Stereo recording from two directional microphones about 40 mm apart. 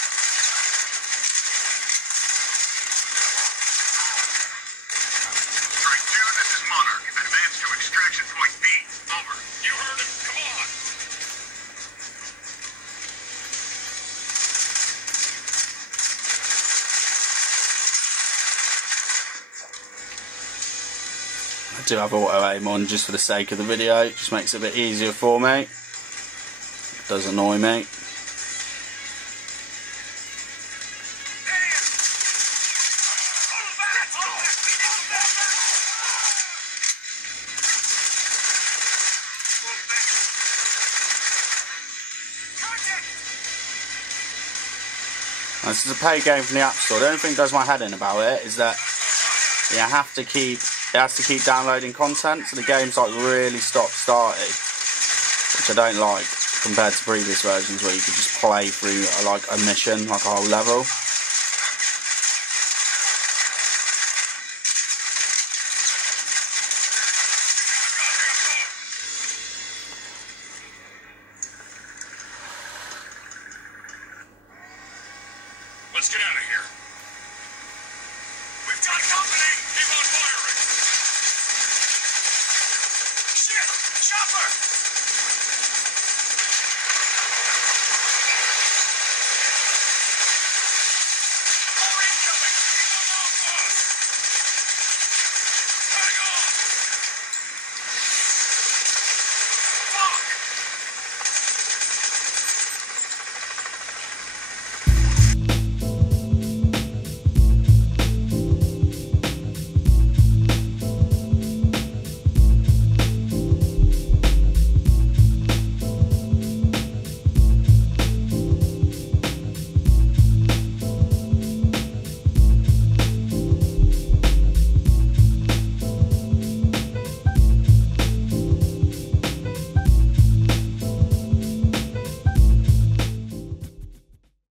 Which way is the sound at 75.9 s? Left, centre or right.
Left.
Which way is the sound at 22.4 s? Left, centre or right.
Right.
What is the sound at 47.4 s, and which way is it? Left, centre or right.
Speech, right.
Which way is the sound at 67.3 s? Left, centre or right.
Left.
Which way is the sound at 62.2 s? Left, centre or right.
Left.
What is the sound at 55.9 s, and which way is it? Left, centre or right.
Speech, right.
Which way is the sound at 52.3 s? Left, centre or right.
Right.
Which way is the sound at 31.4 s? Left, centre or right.
Left.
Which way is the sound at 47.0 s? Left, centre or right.
Right.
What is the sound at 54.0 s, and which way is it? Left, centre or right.
Rub, right.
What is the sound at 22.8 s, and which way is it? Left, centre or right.
Speech, right.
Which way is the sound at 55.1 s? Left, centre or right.
Left.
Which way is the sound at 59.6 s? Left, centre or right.
Right.